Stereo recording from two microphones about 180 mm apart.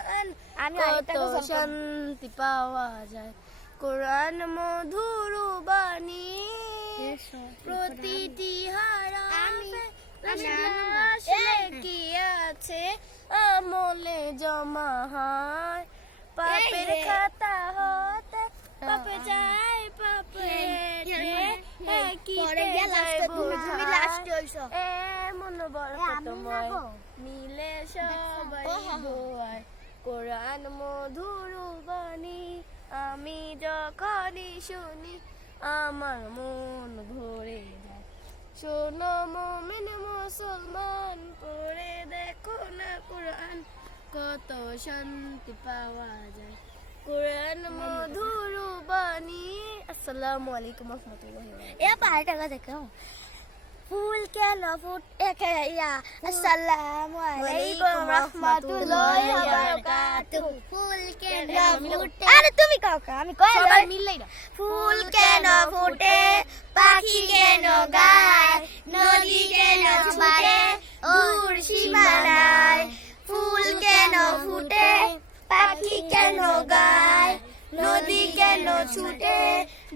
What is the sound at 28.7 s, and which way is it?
A child's voice, 30° left (ahead or behind).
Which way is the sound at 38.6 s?
25° left (ahead or behind).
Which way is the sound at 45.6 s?
55° left (ahead or behind).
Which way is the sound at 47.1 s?
35° left (ahead or behind).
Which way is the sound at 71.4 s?
25° right (ahead or behind).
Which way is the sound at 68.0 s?
20° right (ahead or behind).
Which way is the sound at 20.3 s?
60° right (ahead or behind).